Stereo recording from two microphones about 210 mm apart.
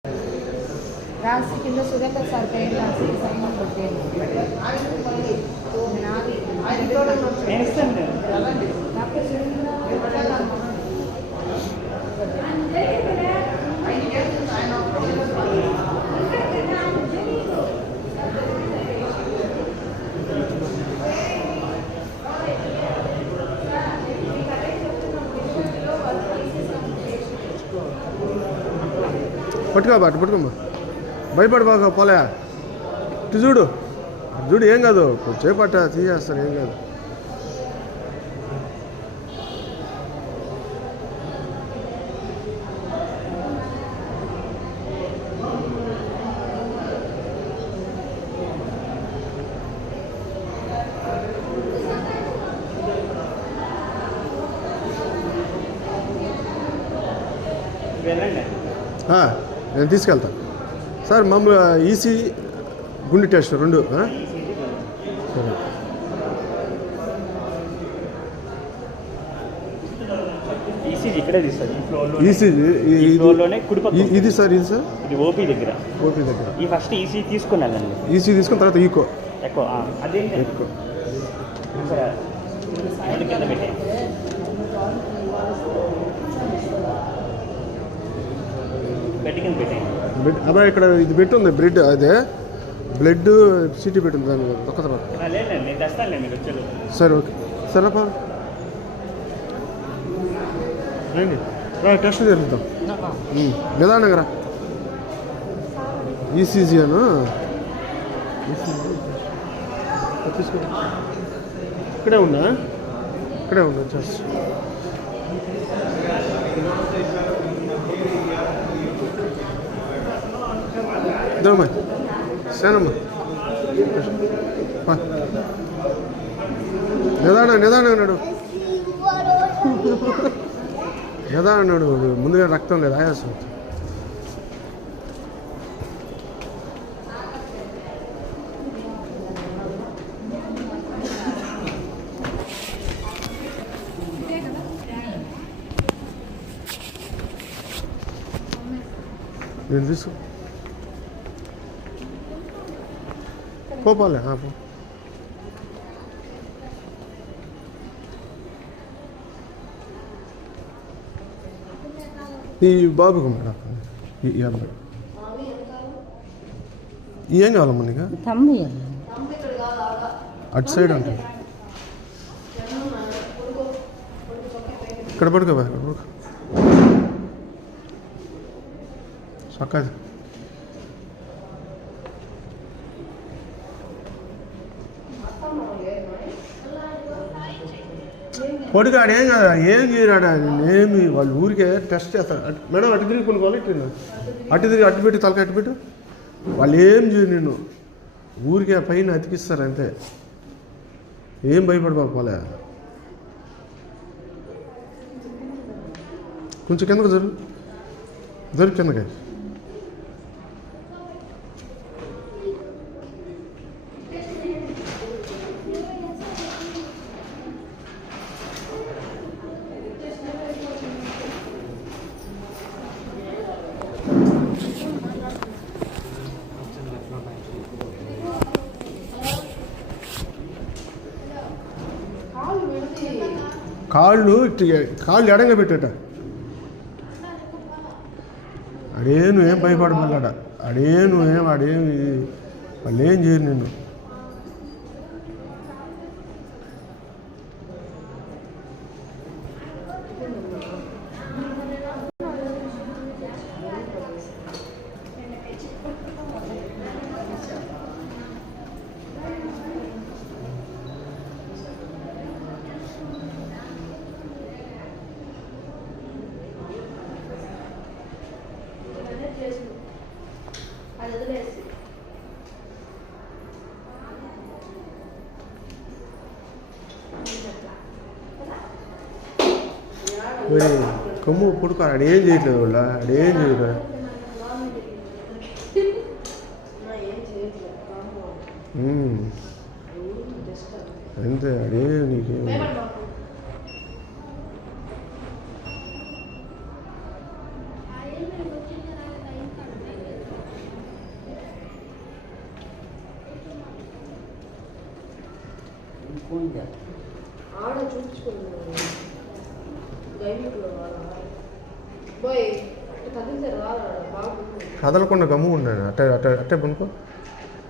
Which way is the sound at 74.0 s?
60° left (ahead or behind).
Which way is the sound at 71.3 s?
20° left (ahead or behind).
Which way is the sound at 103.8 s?
65° left (ahead or behind).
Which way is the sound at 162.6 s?
60° left (ahead or behind).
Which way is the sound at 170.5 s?
60° left (ahead or behind).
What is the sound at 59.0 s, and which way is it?
A man's voice, 70° left (ahead or behind).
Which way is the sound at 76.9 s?
5° left (ahead or behind).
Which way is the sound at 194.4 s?
55° left (ahead or behind).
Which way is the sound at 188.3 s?
70° left (ahead or behind).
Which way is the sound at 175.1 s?
75° left (ahead or behind).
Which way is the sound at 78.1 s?
55° left (ahead or behind).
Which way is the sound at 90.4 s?
50° left (ahead or behind).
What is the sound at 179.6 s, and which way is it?
Speech, 65° left (ahead or behind).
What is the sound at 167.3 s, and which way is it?
Speech, 75° left (ahead or behind).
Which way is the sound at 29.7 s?
70° left (ahead or behind).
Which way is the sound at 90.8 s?
50° left (ahead or behind).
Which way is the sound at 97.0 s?
55° left (ahead or behind).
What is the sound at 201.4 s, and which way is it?
Speech, 70° left (ahead or behind).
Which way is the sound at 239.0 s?
65° left (ahead or behind).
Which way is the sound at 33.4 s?
65° left (ahead or behind).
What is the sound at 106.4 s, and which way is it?
Speech, 60° left (ahead or behind).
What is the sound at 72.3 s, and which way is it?
A man's voice, 55° left (ahead or behind).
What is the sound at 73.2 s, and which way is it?
Speech, 5° left (ahead or behind).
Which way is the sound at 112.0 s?
45° left (ahead or behind).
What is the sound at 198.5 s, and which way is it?
Speech, 60° left (ahead or behind).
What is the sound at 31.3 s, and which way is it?
A man's voice, 65° left (ahead or behind).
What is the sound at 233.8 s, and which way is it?
A man's voice, 60° left (ahead or behind).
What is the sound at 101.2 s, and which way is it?
A man's voice, 40° left (ahead or behind).